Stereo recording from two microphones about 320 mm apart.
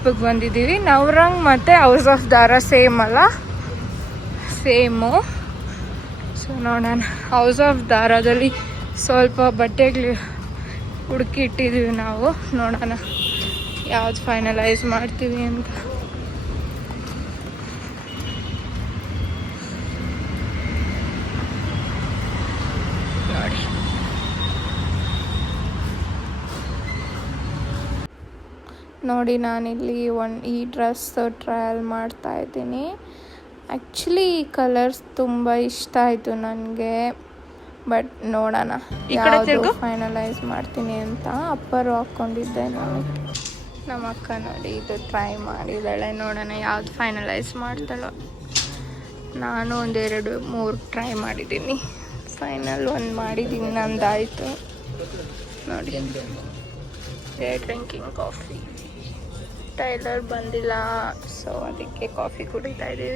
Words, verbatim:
ಬಂದಿದ್ದೀವಿ. ನವರಂಗ್ ಮತ್ತು house of ದಾರಾ ಸೇಮ್ ಅಲ್ಲ, ಸೇಮು. ಸೊ ನೋಡೋಣ, ಹೌಸ್ ಆಫ್ ದಾರಾದಲ್ಲಿ ಸ್ವಲ್ಪ ಬಟ್ಟೆಗಳು ಹುಡುಕಿ ಇಟ್ಟಿದ್ದೀವಿ ನಾವು. ನೋಡೋಣ ಯಾವ್ದು ಫೈನಲೈಸ್ ಮಾಡ್ತೀವಿ ಅಂತ. ನೋಡಿ ನೋಡಿ ನಾನಿಲ್ಲಿ ಒನ್ ಈ ಡ್ರೆಸ್ ಟ್ರಯಲ್ ಮಾಡ್ತಾ ಇದ್ದೀನಿ. ಆ್ಯಕ್ಚುಲಿ ಈ ಕಲರ್ಸ್ ತುಂಬ ಇಷ್ಟ ಆಯಿತು ನನಗೆ, ಬಟ್ ನೋಡೋಣ ಯಾವುದು ಫೈನಲೈಸ್ ಮಾಡ್ತೀನಿ ಅಂತ. ಅಪ್ಪರು ಹಾಕ್ಕೊಂಡಿದ್ದೆ ನೋಡಿ. ನಮ್ಮ ಅಕ್ಕ ನೋಡಿ ಇದು ಟ್ರೈ ಮಾಡಿದ್ದಾಳೆ. ನೋಡೋಣ ಯಾವ್ದು ಫೈನಲೈಸ್ ಮಾಡ್ತಾಳೋ. ನಾನು ಒಂದೆರಡು ಮೂರು ಟ್ರೈ ಮಾಡಿದ್ದೀನಿ, ಫೈನಲ್ ಒಂದು ಮಾಡಿದ್ದೀನಿ, ನಂದಾಯಿತು ನೋಡಿ. ಡ್ರಿಂಕಿಂಗ್ ಕಾಫಿ, ಟೈಲರ್ ಬಂದಿಲ್ಲ, ಸೊ ಅದಕ್ಕೆ ಕಾಫಿ ಕುಡಿತಾ ಇದ್ದೀವಿ.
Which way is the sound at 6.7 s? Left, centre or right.
Centre.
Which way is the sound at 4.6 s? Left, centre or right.
Centre.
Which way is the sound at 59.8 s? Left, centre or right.
Centre.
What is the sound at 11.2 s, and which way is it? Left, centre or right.
Speech, centre.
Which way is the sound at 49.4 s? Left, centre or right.
Centre.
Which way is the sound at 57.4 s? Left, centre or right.
Centre.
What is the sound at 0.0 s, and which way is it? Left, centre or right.
Speech, centre.